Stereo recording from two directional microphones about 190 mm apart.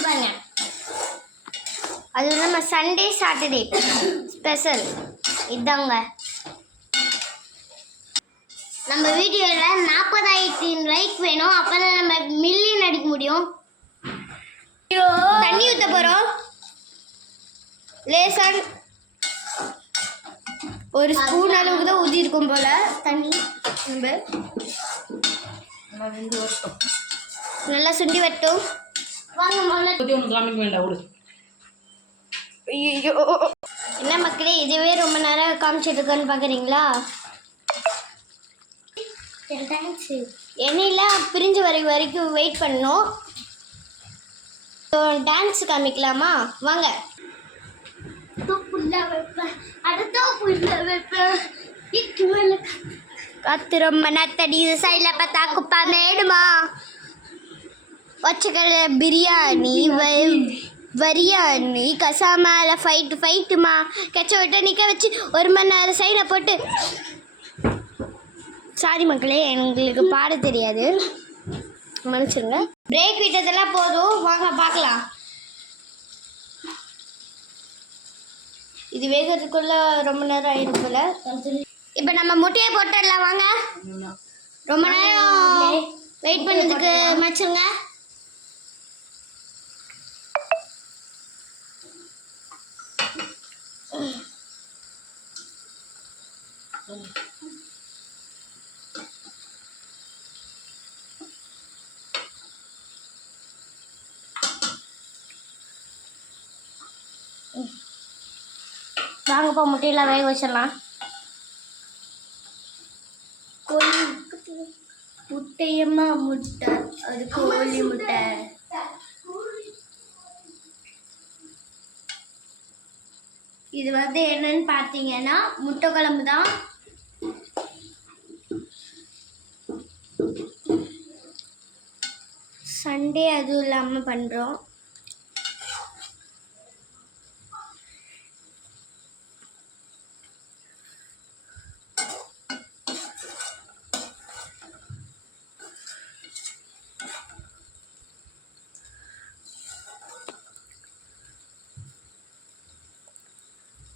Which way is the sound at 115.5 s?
55° right (ahead or behind).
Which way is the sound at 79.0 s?
35° right (ahead or behind).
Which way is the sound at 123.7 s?
65° right (ahead or behind).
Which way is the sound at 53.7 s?
10° right (ahead or behind).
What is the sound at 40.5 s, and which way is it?
A woman's voice, 30° right (ahead or behind).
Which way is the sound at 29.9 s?
40° left (ahead or behind).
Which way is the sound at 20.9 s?
40° right (ahead or behind).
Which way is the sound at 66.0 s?
25° right (ahead or behind).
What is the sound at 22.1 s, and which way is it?
Speech, 40° right (ahead or behind).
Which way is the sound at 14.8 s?
10° right (ahead or behind).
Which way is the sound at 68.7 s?
30° right (ahead or behind).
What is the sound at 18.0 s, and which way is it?
A woman's voice, 40° right (ahead or behind).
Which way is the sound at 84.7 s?
30° right (ahead or behind).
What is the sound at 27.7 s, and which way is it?
A woman's voice, 35° right (ahead or behind).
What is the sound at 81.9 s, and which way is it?
A woman's voice, 20° right (ahead or behind).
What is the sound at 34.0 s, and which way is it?
A woman's voice, 25° right (ahead or behind).